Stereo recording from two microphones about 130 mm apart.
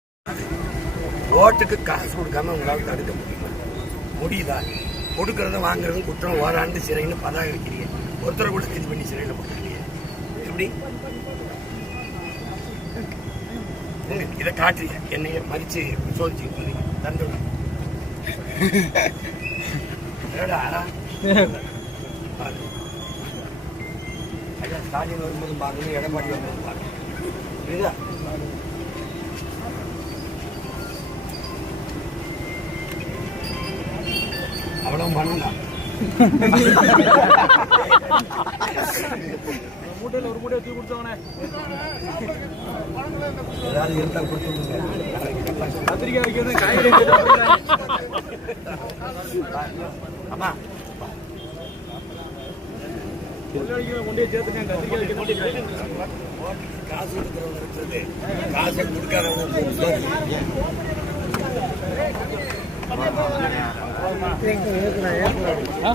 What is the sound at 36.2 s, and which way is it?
Speech, 65° left (ahead or behind).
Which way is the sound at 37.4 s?
50° left (ahead or behind).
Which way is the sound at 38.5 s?
25° left (ahead or behind).